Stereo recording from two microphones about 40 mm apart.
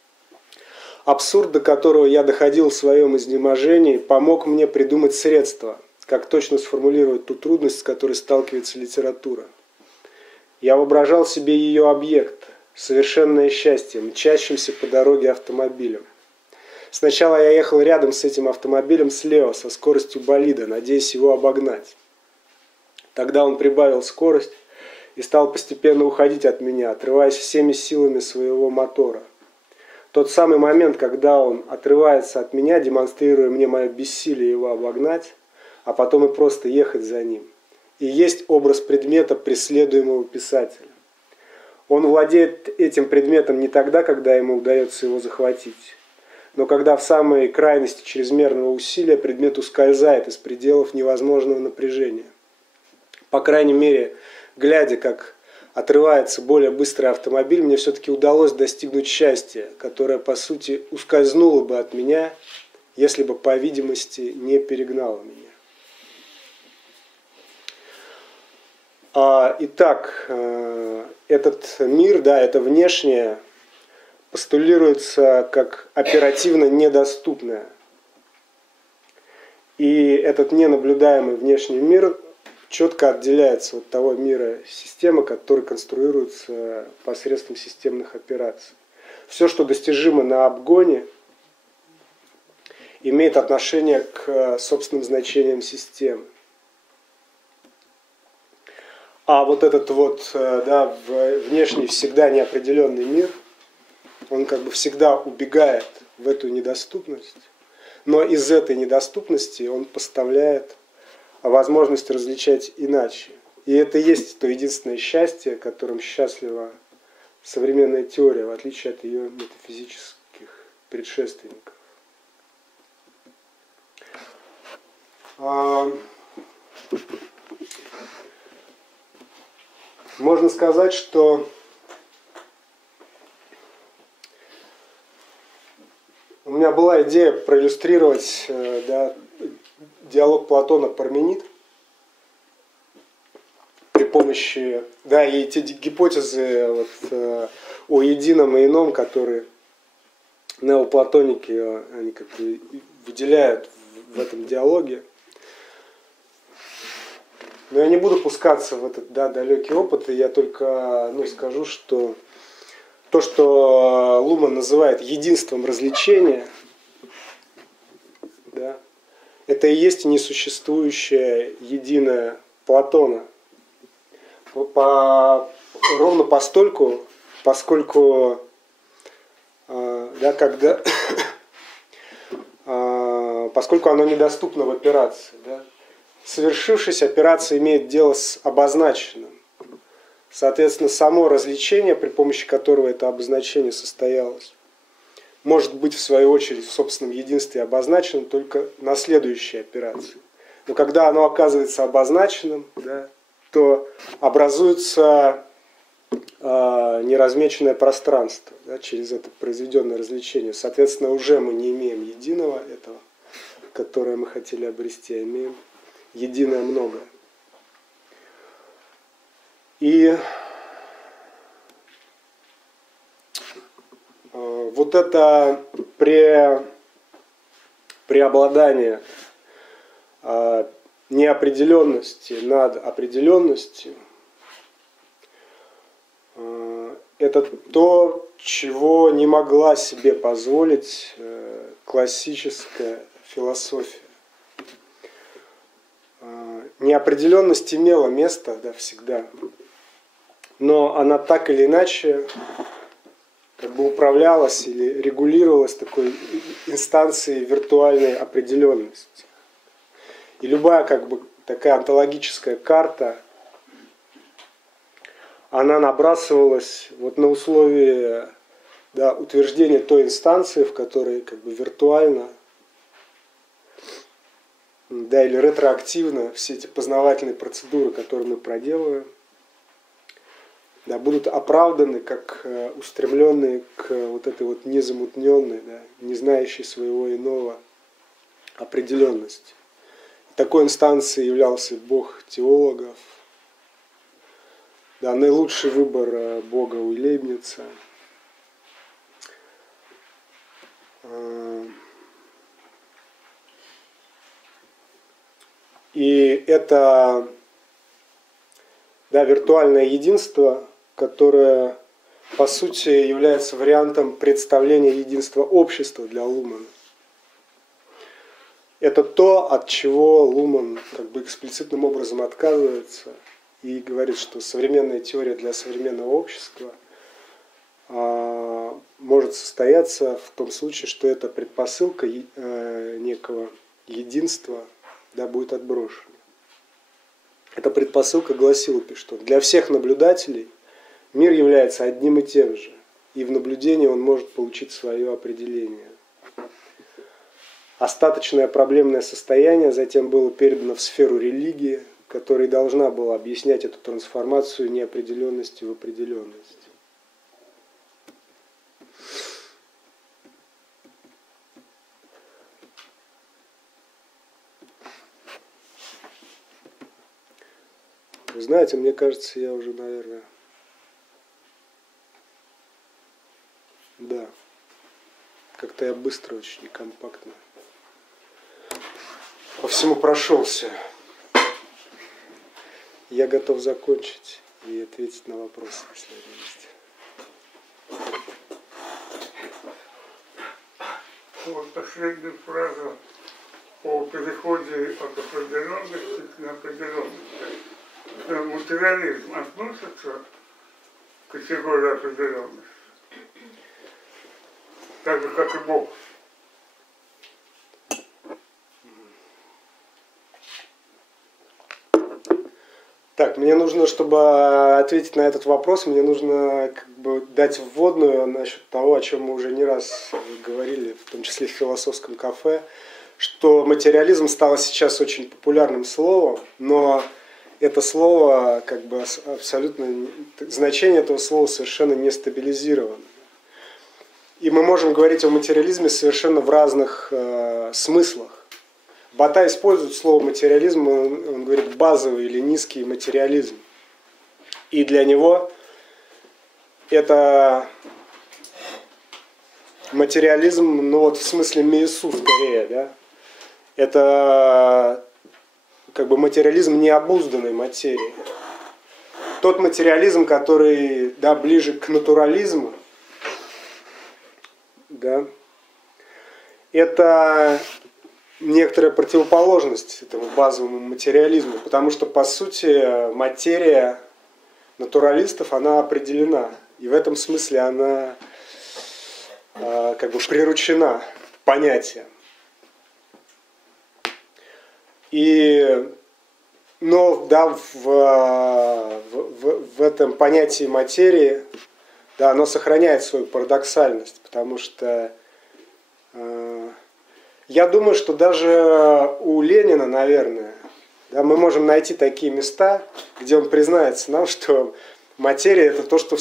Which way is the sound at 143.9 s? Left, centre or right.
Centre.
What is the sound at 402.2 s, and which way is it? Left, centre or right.
Speech, centre.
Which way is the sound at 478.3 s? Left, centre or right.
Centre.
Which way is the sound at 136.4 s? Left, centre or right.
Centre.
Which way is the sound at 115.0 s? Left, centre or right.
Centre.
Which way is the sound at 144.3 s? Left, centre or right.
Centre.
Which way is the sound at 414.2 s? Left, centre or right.
Centre.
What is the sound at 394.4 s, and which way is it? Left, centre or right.
Speech, centre.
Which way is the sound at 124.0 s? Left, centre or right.
Centre.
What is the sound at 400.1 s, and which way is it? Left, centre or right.
Speech, centre.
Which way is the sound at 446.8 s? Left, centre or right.
Centre.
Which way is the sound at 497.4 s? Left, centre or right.
Centre.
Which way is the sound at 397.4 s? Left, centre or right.
Centre.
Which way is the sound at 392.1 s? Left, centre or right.
Centre.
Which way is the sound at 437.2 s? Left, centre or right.
Centre.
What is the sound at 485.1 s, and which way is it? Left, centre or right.
Speech, centre.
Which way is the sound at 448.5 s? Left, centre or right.
Centre.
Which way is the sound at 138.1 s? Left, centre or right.
Centre.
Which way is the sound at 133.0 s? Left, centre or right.
Centre.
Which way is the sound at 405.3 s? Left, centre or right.
Centre.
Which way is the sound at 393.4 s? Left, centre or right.
Centre.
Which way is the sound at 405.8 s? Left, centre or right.
Centre.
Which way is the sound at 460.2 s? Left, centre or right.
Centre.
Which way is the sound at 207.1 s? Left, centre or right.
Centre.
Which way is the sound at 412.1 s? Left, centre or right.
Centre.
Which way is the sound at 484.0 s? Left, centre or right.
Centre.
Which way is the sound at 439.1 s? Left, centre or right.
Centre.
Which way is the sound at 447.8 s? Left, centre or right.
Centre.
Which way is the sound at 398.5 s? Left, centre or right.
Right.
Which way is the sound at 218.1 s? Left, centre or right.
Centre.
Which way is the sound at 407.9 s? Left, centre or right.
Centre.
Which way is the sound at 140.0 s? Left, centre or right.
Centre.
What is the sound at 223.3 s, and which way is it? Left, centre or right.
Cat, centre.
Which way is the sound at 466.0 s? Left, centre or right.
Centre.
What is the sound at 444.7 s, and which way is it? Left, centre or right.
Speech, centre.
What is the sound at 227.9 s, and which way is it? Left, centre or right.
Speech, centre.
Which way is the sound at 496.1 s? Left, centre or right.
Centre.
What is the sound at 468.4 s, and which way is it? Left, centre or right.
Speech, centre.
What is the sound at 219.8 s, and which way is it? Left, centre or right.
Gasp, centre.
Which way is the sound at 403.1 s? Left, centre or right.
Centre.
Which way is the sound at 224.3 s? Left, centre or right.
Centre.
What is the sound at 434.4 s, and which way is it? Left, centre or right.
Speech, centre.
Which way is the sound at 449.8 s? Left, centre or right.
Centre.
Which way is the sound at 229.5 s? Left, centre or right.
Centre.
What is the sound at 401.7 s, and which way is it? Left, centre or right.
Speech, right.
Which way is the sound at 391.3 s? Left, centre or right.
Centre.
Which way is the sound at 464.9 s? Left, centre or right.
Centre.